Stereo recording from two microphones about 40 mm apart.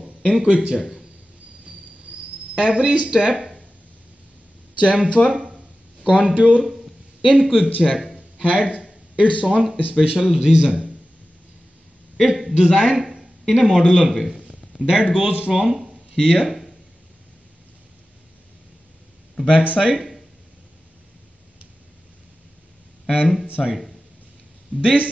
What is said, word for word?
in quick check. Every step, chamfer, contour in quick check has its own special reason. It's designed in a modular way that goes from here, back side and side. This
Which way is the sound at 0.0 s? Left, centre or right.
Right.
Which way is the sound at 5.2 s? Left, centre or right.
Left.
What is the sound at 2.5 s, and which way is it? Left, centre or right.
A man's voice, right.